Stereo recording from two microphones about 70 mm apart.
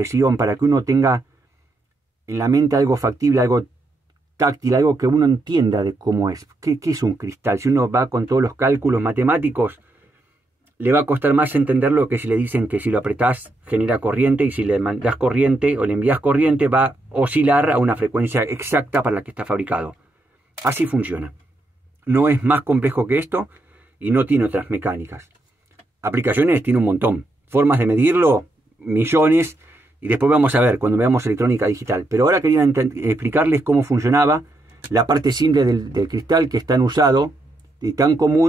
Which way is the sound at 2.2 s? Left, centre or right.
Right.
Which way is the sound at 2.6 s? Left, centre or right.
Right.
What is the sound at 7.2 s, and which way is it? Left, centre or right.
Speech, right.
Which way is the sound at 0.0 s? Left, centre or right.
Right.